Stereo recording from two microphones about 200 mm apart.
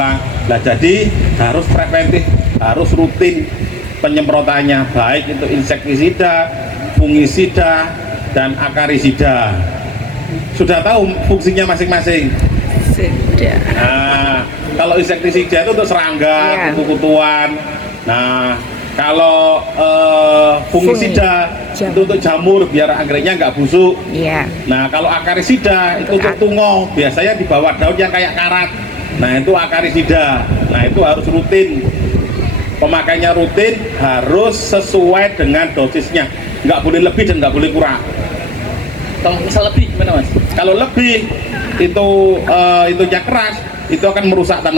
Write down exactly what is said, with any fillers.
Nah, jadi harus preventif, harus rutin penyemprotannya, baik itu insektisida, fungisida, dan akarisida. Sudah tahu fungsinya masing-masing? Sudah. Nah, kalau insektisida itu untuk serangga, kutu-kutuan. Nah, kalau uh, fungisida Fungi. itu untuk jamur biar anggreknya nggak busuk. Iya. Nah, kalau akarisida itu untuk tungo, biasanya di bawah daun yang kayak karat. Nah, itu akarisida. Nah, itu harus rutin. Pemakainya rutin, harus sesuai dengan dosisnya. Nggak boleh lebih dan nggak boleh kurang. Kalau misal lebih gimana, Mas? Kalau lebih itu uh, itunya keras, itu akan merusak tanaman.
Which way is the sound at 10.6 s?
45° right (ahead or behind).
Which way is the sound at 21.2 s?
45° right (ahead or behind).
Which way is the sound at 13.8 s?
50° right (ahead or behind).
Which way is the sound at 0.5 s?
45° right (ahead or behind).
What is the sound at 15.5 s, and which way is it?
A man's voice, 40° right (ahead or behind).